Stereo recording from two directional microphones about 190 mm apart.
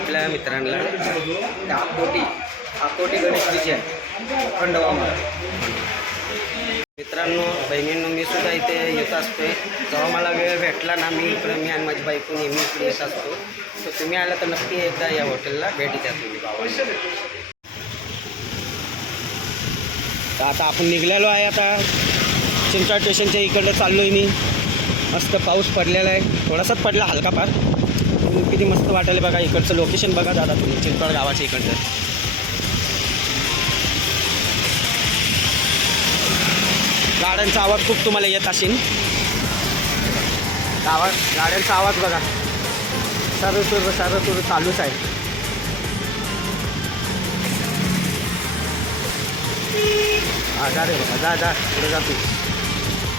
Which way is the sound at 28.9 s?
40° right (ahead or behind).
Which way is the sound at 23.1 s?
45° right (ahead or behind).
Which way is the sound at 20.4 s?
45° right (ahead or behind).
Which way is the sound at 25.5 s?
55° right (ahead or behind).